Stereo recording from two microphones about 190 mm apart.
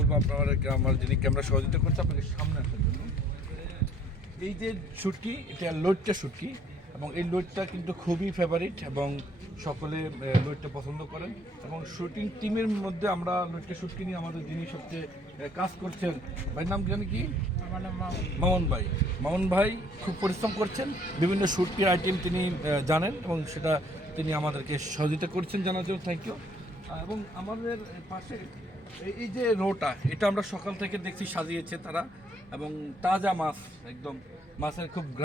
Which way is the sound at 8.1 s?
50° right (ahead or behind).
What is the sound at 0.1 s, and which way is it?
Speech, 5° right (ahead or behind).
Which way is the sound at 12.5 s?
15° right (ahead or behind).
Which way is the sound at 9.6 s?
20° right (ahead or behind).